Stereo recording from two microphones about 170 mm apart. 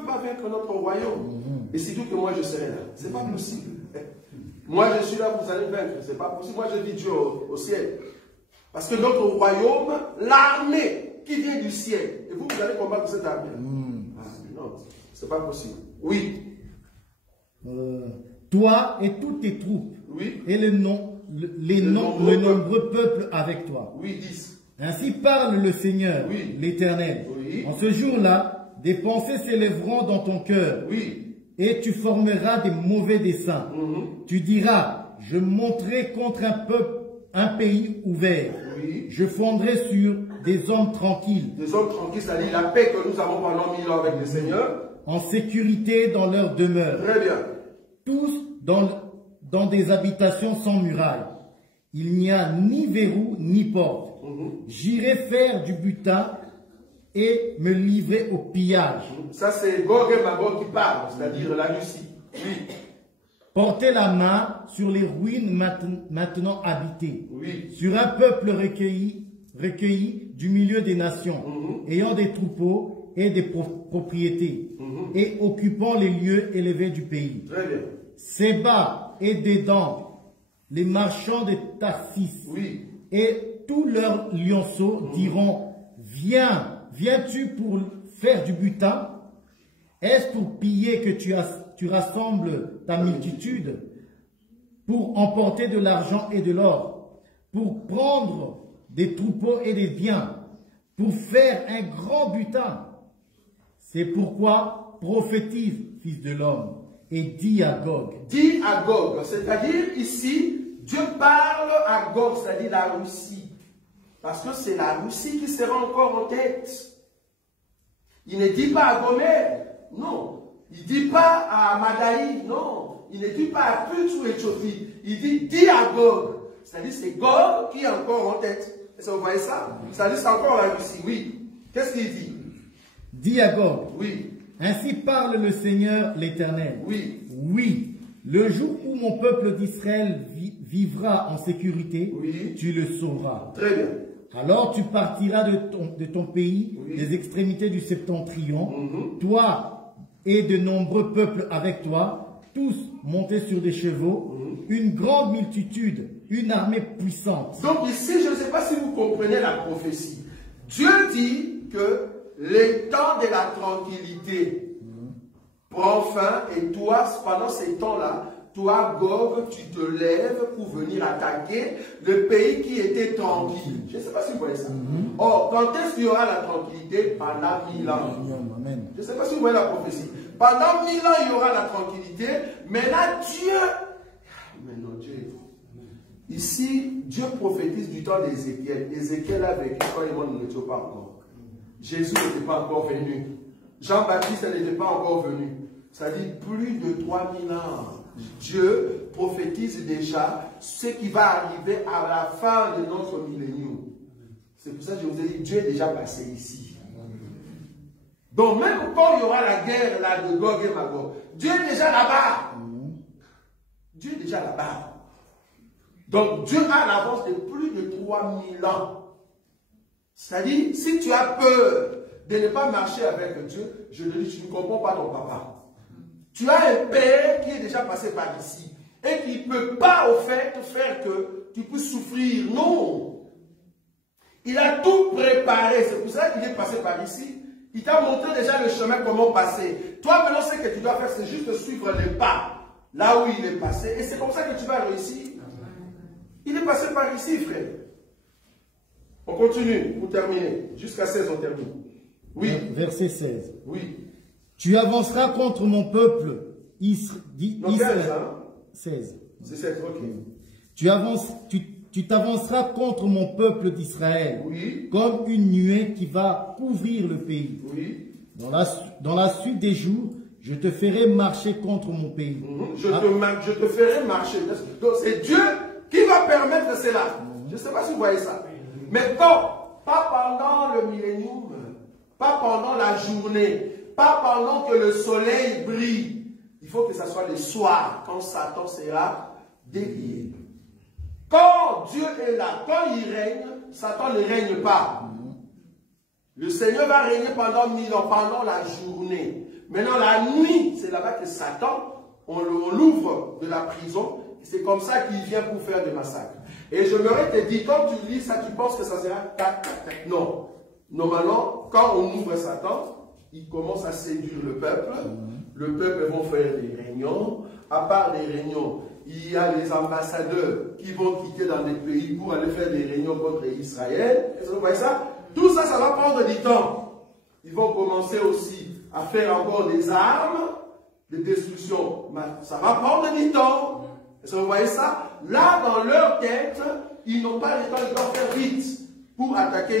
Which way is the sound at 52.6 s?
45° right (ahead or behind).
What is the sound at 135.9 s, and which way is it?
A man's voice, 50° right (ahead or behind).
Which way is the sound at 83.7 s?
50° right (ahead or behind).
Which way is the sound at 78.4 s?
50° right (ahead or behind).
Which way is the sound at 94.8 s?
50° right (ahead or behind).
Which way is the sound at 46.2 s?
50° right (ahead or behind).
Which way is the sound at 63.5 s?
50° right (ahead or behind).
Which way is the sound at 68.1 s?
50° right (ahead or behind).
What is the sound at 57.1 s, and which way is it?
Speech, 45° right (ahead or behind).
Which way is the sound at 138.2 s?
50° right (ahead or behind).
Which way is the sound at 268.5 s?
45° right (ahead or behind).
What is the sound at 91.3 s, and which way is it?
A man's voice, 50° right (ahead or behind).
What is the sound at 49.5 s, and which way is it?
Speech, 50° right (ahead or behind).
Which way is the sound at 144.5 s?
50° right (ahead or behind).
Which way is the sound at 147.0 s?
50° right (ahead or behind).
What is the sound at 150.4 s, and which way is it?
A man's voice, 50° right (ahead or behind).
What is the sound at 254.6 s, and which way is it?
A man's voice, 40° right (ahead or behind).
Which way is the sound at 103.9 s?
50° right (ahead or behind).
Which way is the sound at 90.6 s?
50° right (ahead or behind).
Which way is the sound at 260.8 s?
40° right (ahead or behind).